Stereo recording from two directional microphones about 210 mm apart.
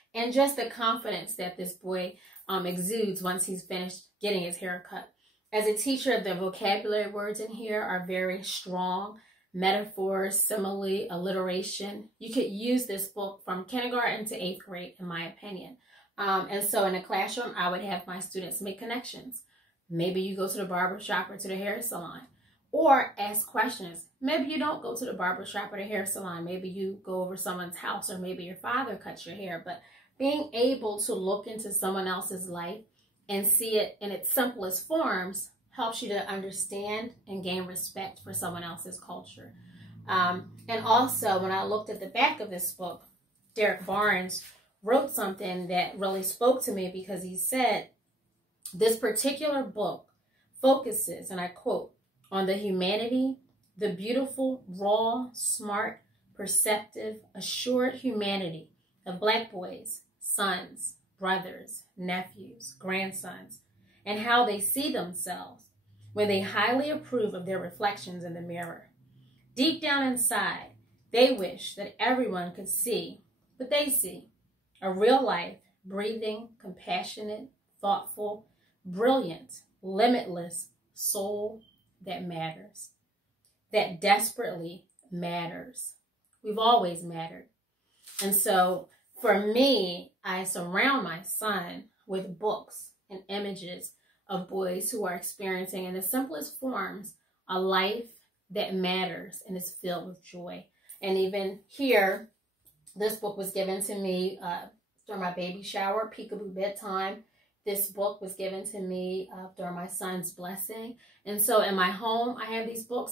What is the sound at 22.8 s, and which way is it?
A woman's voice, centre (ahead or behind).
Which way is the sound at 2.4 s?
5° left (ahead or behind).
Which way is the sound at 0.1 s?
Centre (ahead or behind).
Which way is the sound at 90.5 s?
5° left (ahead or behind).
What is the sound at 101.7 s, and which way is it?
A woman's voice, centre (ahead or behind).